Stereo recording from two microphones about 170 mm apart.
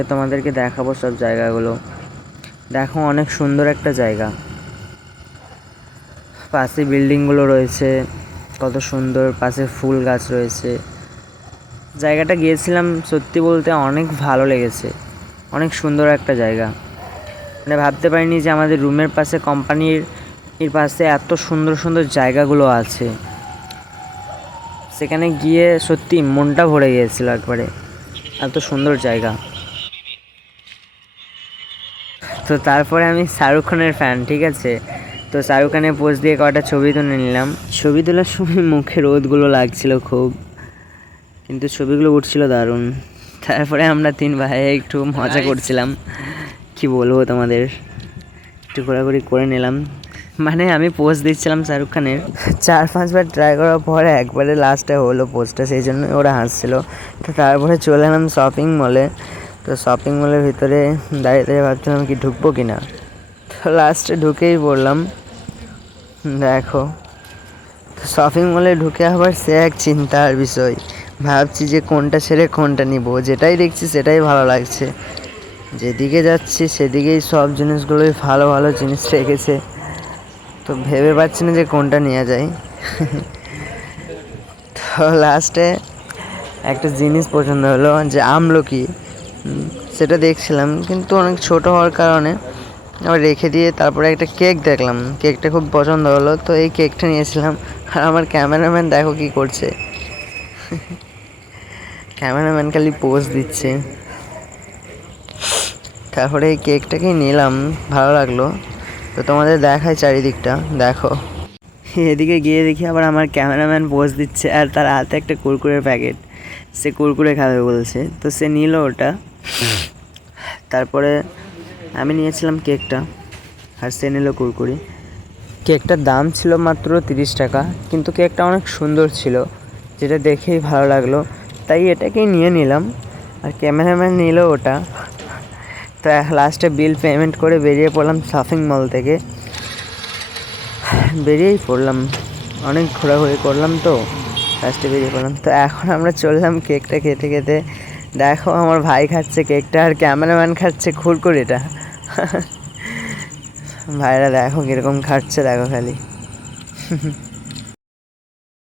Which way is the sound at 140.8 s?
10° left (ahead or behind).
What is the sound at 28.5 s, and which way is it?
Speech, 20° right (ahead or behind).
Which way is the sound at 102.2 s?
Centre (ahead or behind).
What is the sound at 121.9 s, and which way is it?
Speech, 5° left (ahead or behind).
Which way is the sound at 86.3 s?
15° right (ahead or behind).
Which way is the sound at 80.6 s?
Centre (ahead or behind).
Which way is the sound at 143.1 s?
15° left (ahead or behind).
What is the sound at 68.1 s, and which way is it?
Speech, 10° left (ahead or behind).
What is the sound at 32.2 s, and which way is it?
Speech, 10° left (ahead or behind).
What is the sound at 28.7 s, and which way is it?
Speech, centre (ahead or behind).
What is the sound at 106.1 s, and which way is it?
Speech, 5° left (ahead or behind).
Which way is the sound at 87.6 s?
Centre (ahead or behind).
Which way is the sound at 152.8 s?
5° left (ahead or behind).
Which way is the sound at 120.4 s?
Centre (ahead or behind).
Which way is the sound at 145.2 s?
10° left (ahead or behind).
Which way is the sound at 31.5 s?
60° left (ahead or behind).